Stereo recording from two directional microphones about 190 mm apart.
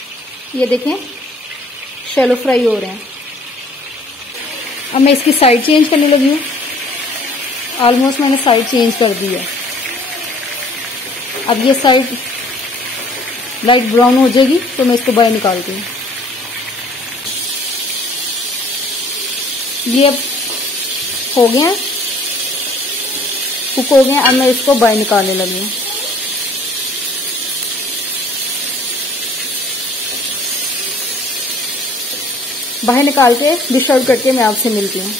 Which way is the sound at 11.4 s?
25° left (ahead or behind).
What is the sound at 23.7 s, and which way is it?
Speech, 10° left (ahead or behind).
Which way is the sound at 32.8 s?
15° left (ahead or behind).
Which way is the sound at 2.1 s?
5° left (ahead or behind).